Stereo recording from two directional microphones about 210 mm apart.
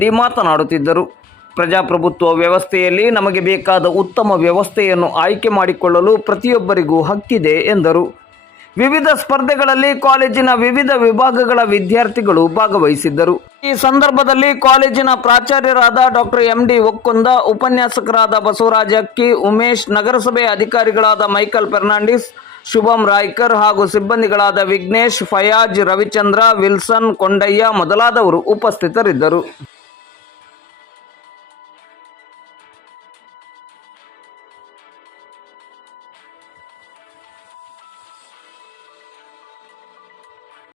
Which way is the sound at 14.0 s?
30° left (ahead or behind).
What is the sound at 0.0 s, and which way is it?
A man's voice, 10° left (ahead or behind).